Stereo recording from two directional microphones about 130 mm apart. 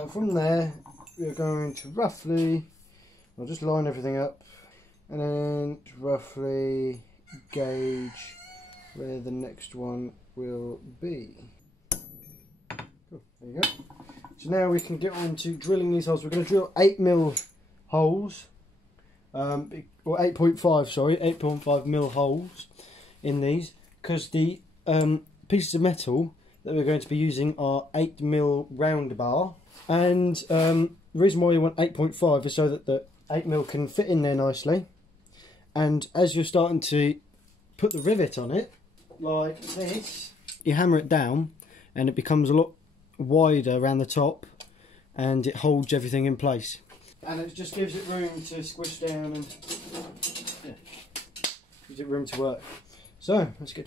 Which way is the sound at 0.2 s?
25° left (ahead or behind).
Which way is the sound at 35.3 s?
30° left (ahead or behind).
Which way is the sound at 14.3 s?
20° left (ahead or behind).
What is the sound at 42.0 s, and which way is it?
Speech, 75° left (ahead or behind).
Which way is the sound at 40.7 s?
85° left.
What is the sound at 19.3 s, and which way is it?
Speech, 20° left (ahead or behind).